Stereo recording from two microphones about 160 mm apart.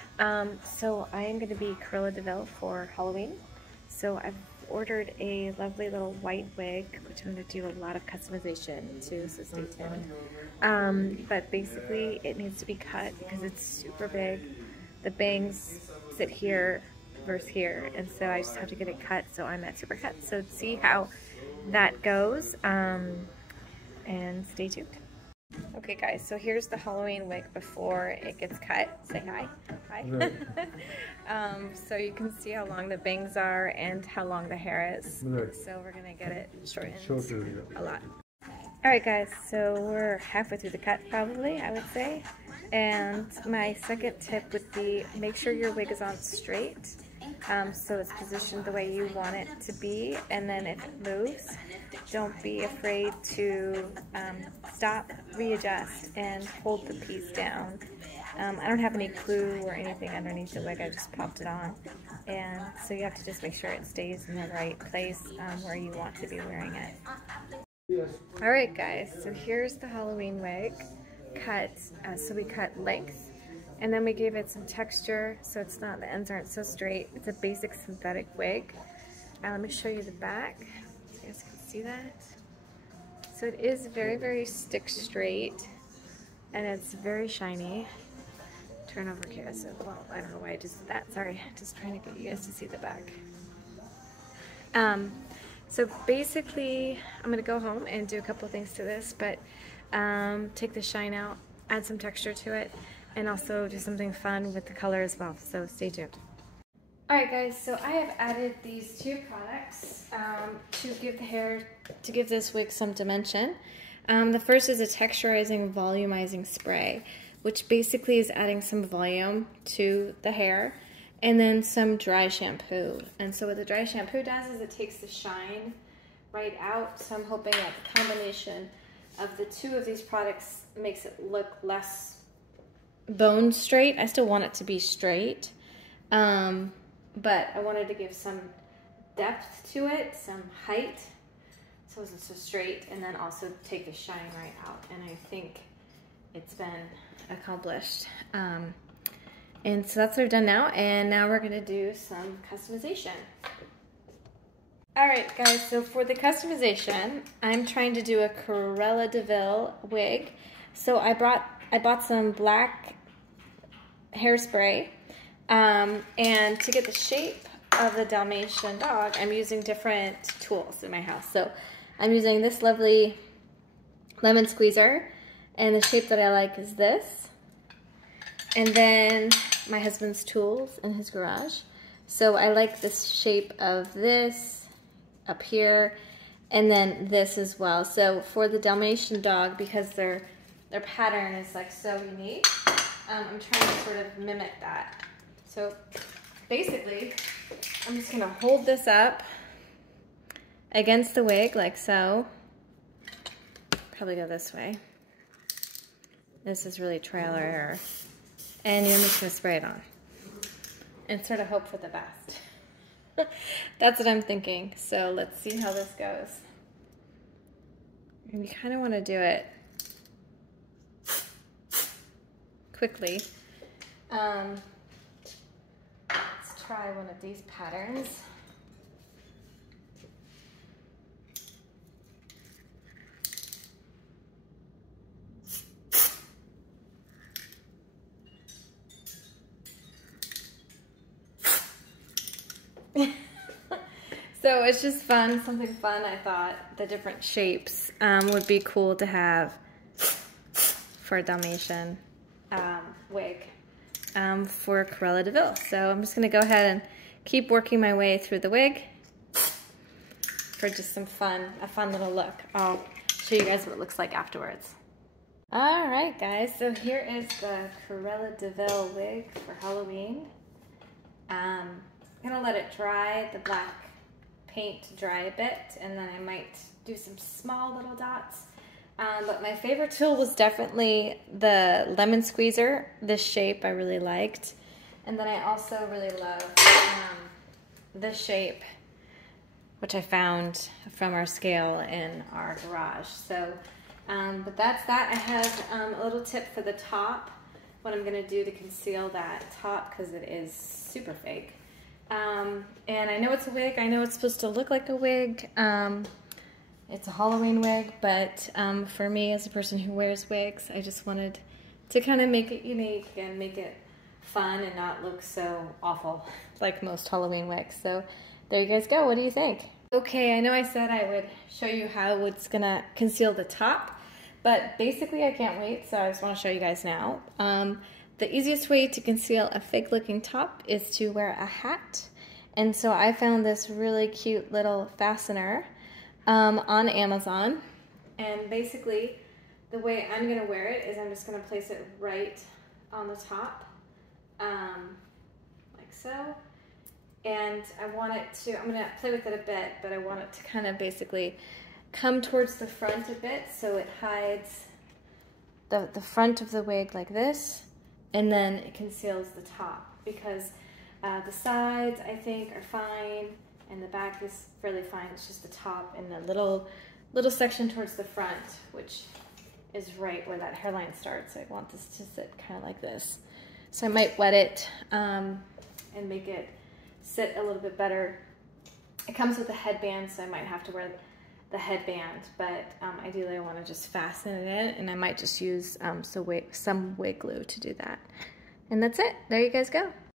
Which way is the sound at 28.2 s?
5° left (ahead or behind).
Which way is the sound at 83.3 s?
5° left (ahead or behind).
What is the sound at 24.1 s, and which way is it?
A woman's voice, 5° left (ahead or behind).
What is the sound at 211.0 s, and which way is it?
A woman's voice, 65° right (ahead or behind).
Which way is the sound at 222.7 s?
60° right (ahead or behind).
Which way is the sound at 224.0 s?
25° right (ahead or behind).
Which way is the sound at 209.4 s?
65° right (ahead or behind).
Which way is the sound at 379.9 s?
40° right (ahead or behind).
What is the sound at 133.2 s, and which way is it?
Speech, 55° right (ahead or behind).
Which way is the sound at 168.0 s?
45° right (ahead or behind).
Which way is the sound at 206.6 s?
65° right (ahead or behind).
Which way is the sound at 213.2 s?
45° right (ahead or behind).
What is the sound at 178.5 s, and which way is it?
Speech, 50° right (ahead or behind).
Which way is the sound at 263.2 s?
40° right (ahead or behind).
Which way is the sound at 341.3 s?
30° right (ahead or behind).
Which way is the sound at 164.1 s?
40° right (ahead or behind).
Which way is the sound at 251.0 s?
80° right.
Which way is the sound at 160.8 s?
40° right (ahead or behind).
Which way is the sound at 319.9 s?
45° right (ahead or behind).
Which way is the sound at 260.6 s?
55° right (ahead or behind).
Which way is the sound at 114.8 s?
45° right (ahead or behind).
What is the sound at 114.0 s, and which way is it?
A woman's voice, 50° right (ahead or behind).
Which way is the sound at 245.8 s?
35° right (ahead or behind).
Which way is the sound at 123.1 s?
55° right (ahead or behind).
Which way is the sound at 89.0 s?
5° left (ahead or behind).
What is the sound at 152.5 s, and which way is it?
A woman's voice, 40° right (ahead or behind).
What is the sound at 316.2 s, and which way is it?
A woman's voice, 40° right (ahead or behind).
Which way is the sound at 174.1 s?
30° right (ahead or behind).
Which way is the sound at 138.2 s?
35° right (ahead or behind).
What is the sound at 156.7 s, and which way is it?
A woman's voice, 50° right (ahead or behind).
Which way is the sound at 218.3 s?
60° right (ahead or behind).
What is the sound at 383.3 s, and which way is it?
A woman's voice, 45° right (ahead or behind).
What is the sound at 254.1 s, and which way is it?
Speech, 75° right (ahead or behind).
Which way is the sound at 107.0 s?
35° right (ahead or behind).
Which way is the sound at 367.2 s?
45° right (ahead or behind).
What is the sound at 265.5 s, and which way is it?
A woman's voice, 25° right (ahead or behind).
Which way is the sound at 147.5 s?
60° right (ahead or behind).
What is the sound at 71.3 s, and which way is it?
A woman's voice, 10° left (ahead or behind).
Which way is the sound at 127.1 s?
35° right (ahead or behind).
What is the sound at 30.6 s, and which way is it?
A woman's voice, centre (ahead or behind).